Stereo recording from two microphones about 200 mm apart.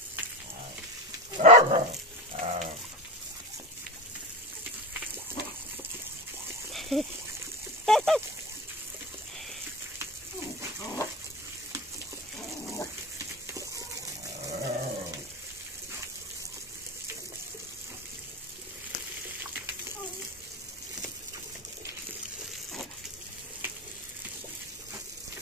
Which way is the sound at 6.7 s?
Centre (ahead or behind).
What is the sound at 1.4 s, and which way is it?
Dog, 35° right (ahead or behind).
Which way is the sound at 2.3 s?
30° right (ahead or behind).